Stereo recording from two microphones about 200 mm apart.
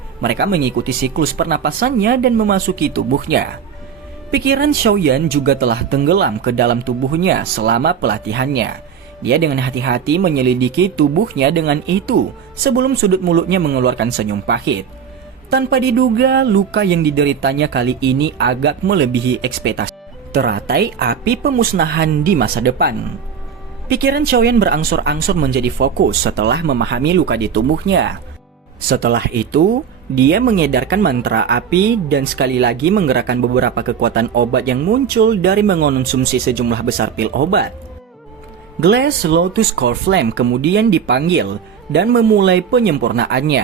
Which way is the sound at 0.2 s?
55° right (ahead or behind).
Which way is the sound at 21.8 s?
55° right (ahead or behind).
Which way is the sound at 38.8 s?
55° right (ahead or behind).